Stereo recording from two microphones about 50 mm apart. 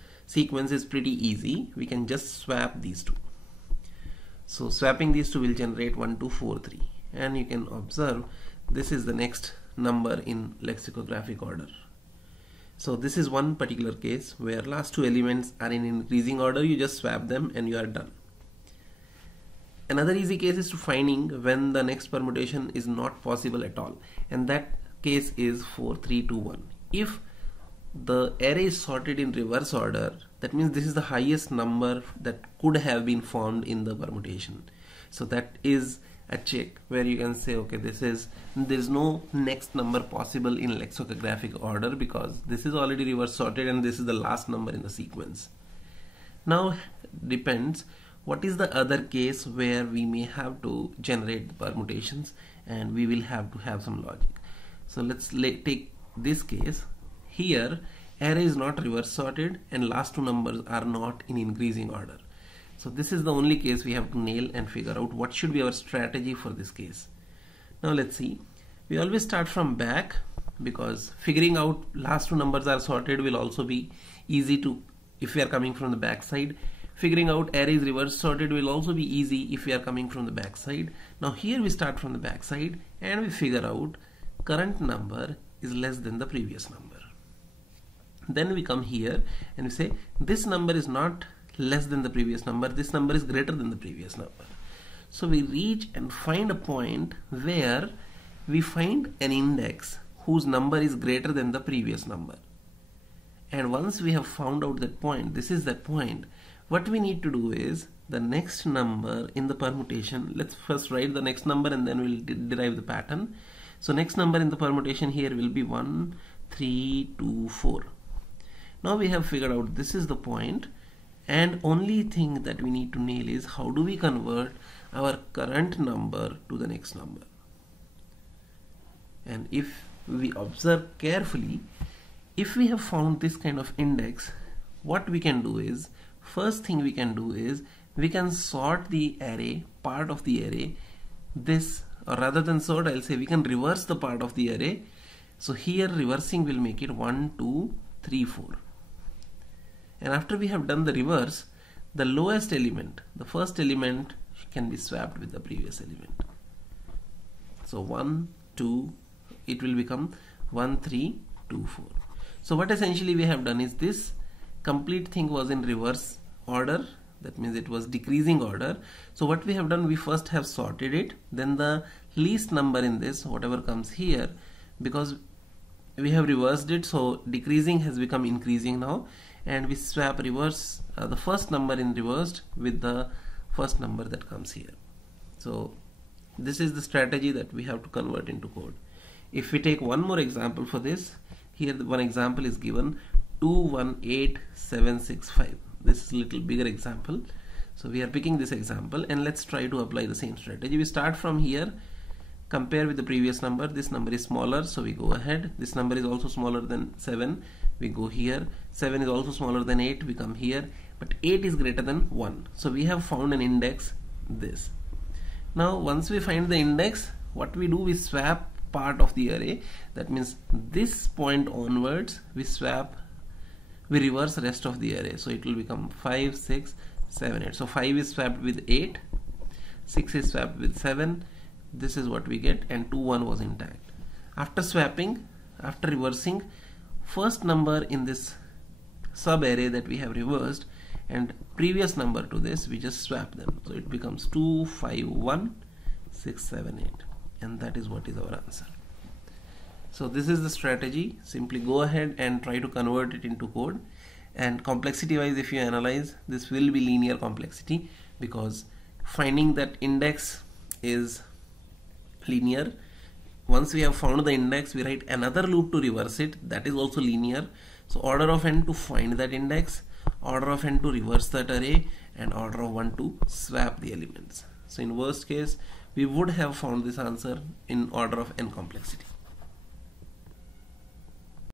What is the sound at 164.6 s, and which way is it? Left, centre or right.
Speech, right.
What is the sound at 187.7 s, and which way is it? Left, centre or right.
Speech, centre.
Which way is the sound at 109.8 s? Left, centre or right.
Right.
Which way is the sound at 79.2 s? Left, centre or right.
Centre.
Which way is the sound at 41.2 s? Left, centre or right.
Right.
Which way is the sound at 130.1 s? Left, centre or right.
Centre.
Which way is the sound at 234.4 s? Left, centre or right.
Centre.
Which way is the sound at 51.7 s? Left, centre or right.
Right.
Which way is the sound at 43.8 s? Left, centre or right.
Centre.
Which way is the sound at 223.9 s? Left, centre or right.
Centre.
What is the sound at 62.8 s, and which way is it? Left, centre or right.
Speech, right.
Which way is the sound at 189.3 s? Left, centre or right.
Right.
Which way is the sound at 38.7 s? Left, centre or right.
Centre.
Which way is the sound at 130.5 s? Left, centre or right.
Left.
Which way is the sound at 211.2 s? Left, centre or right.
Right.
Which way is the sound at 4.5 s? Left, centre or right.
Centre.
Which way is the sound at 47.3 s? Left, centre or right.
Centre.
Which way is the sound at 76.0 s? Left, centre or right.
Right.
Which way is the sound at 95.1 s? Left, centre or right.
Right.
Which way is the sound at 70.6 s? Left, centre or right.
Right.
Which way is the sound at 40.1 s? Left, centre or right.
Right.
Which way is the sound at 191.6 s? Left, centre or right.
Centre.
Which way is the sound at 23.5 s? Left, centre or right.
Right.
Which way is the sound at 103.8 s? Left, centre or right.
Right.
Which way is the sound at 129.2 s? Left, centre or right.
Centre.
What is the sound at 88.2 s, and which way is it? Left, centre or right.
Speech, centre.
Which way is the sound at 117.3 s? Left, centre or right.
Centre.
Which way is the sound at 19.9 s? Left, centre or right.
Centre.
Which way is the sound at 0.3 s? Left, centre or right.
Centre.